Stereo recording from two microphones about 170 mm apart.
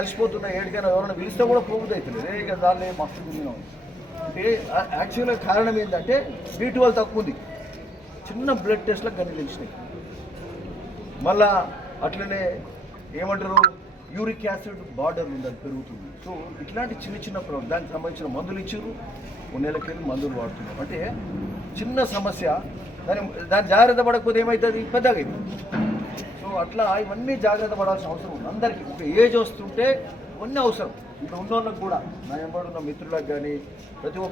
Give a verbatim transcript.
కలిసిపోతున్న ఏడికైనా ఎవరైనా పిలిస్తే కూడా పోగుతుంది అవుతుంది ఇక దాన్ని మస్తు తిరిగినాం అంటే యాక్చువల్గా కారణం ఏంటంటే బీ ట్వెల్వ్ తక్కువ ఉంది చిన్న బ్లడ్ టెస్ట్లకు కానీ తెలిసినాయి మళ్ళా అట్లనే ఏమంటారు యూరిక్ యాసిడ్ బార్డర్ ఉంది అది పెరుగుతుంది సో ఇట్లాంటి చిన్న చిన్న ప్రాబ్లం దానికి సంబంధించిన మందులు ఇచ్చారు కొన్ని నెలలకి మందులు వాడుతున్నాం అంటే చిన్న సమస్య దాని దాని జాగ్రత్త పడకపోతే ఏమవుతుంది పెద్దగా అవుతుంది సో అట్లా ఇవన్నీ జాగ్రత్త పడాల్సిన అవసరం ఉంది అందరికీ ఒక ఏజ్ వస్తుంటే ఇవన్నీ అవసరం ఇప్పుడు ఉన్న వాళ్ళకి కూడా నా ఎంబడి ఉన్న మిత్రులకు కానీ ప్రతి ఒక్క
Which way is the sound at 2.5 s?
10° left (ahead or behind).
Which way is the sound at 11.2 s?
10° left (ahead or behind).